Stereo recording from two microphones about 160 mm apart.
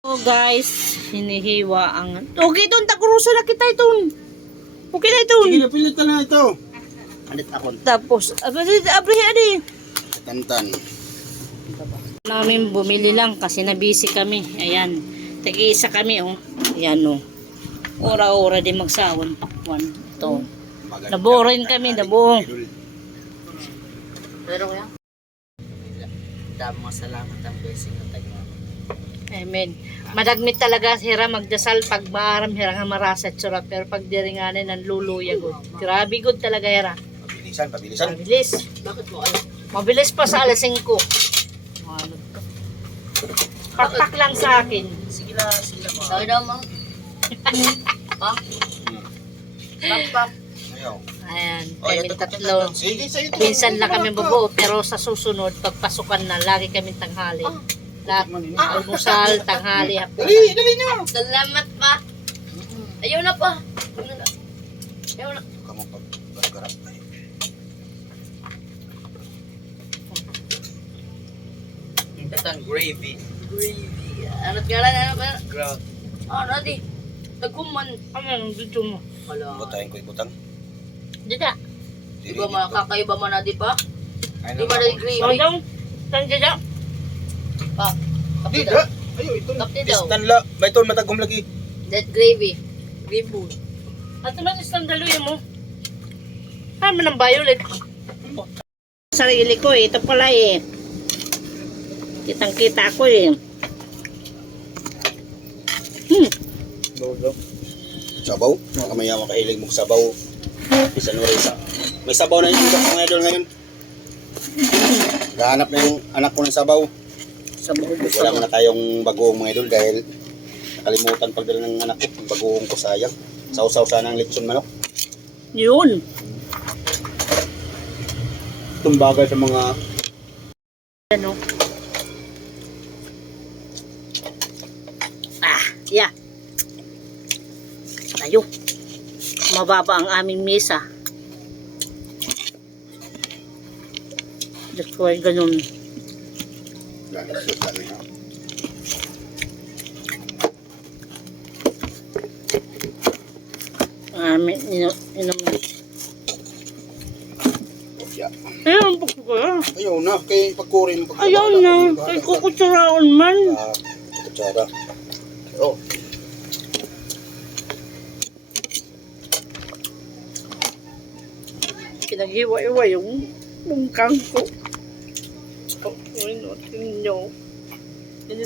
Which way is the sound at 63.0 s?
5° left (ahead or behind).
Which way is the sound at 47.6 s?
Centre (ahead or behind).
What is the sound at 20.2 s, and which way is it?
Speech, 25° right (ahead or behind).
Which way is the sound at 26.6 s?
5° left (ahead or behind).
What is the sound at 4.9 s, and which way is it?
Speech, 5° right (ahead or behind).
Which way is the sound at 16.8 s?
25° right (ahead or behind).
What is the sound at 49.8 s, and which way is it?
Speech, 5° right (ahead or behind).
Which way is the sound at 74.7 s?
5° right (ahead or behind).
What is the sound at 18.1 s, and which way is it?
A woman's voice, 40° right (ahead or behind).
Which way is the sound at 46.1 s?
5° right (ahead or behind).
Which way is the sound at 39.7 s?
5° right (ahead or behind).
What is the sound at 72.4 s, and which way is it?
Speech, 5° right (ahead or behind).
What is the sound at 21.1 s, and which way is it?
Speech, 10° right (ahead or behind).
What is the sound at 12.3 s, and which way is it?
Speech, 20° right (ahead or behind).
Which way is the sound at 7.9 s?
15° right (ahead or behind).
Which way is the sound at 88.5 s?
5° left (ahead or behind).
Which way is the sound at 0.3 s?
30° right (ahead or behind).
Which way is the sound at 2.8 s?
15° right (ahead or behind).